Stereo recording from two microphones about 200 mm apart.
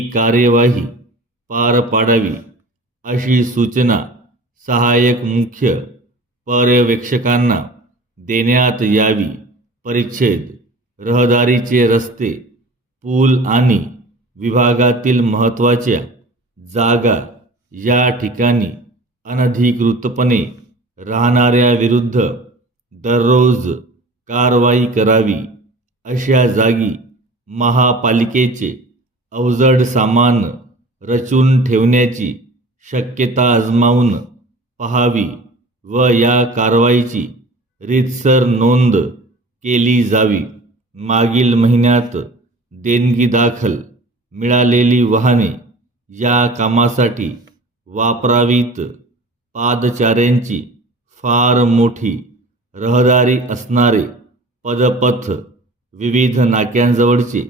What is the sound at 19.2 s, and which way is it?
A man's voice, 40° right (ahead or behind).